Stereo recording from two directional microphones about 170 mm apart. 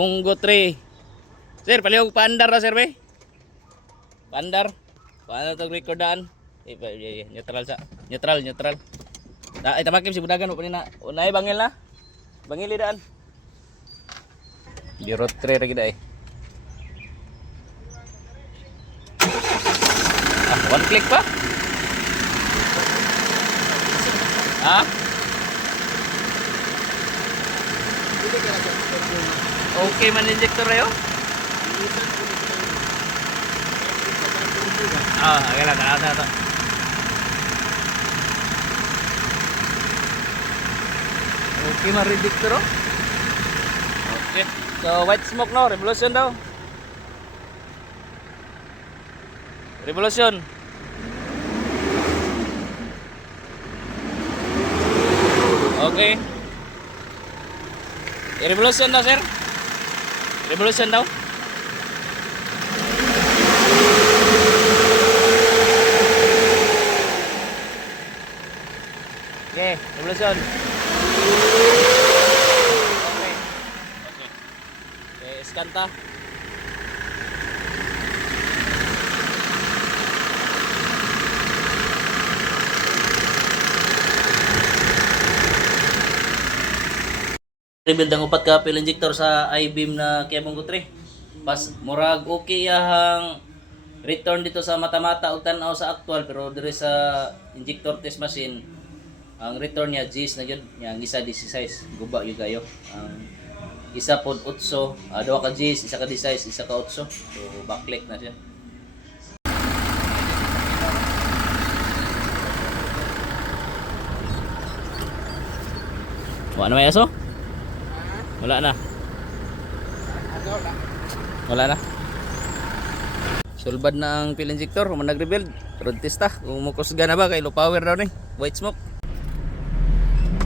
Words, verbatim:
Munggo three. Sir, palihog paandar na sir be. Paandar. Paano itong recordan? Eh, neutral sa. Neutral, neutral. Na, ay tamakim si budagan mo pa na. Unay bangil na. Bangil daan. Di road three lagi dah eh. Ah, one click pa? Ah? Okay man injector ayo. Ah, okay lang, kana na to. Okay man injector. Okay. So white smoke no, revolution daw. Revolution. Okay. Revolution daw sir. Revolution daw. Okay, revolution. Okay. Okay. Okay, scan ta. Rebuild ang upat ka fuel injector sa I-beam na Kia Munggo three. Pas murag okay yang return dito sa mata-mata ug tan-aw sa actual, pero diri sa injector test machine ang return niya G's na gyud, yang isa sixteen guba gyud kayo. Ang isa pod eight, uh, duha ka G's, isa ka sixteen, isa ka eight. So backlight na siya. Wala na may aso? Wala na. Wala na. Sulbad na ang fuel injector, kung nag-rebuild. Road test ta, kung mukusga na ba, kay low power daw ni, white smoke.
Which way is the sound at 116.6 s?
40° left (ahead or behind).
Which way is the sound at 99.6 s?
10° left (ahead or behind).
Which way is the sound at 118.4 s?
45° left (ahead or behind).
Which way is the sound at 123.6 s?
Centre (ahead or behind).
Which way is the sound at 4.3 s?
35° left (ahead or behind).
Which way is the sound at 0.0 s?
55° left (ahead or behind).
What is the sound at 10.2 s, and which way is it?
Speech, 35° left (ahead or behind).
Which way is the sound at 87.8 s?
Centre (ahead or behind).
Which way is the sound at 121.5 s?
25° left (ahead or behind).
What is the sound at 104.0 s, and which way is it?
Speech, 15° left (ahead or behind).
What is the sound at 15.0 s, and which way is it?
Speech, 20° left (ahead or behind).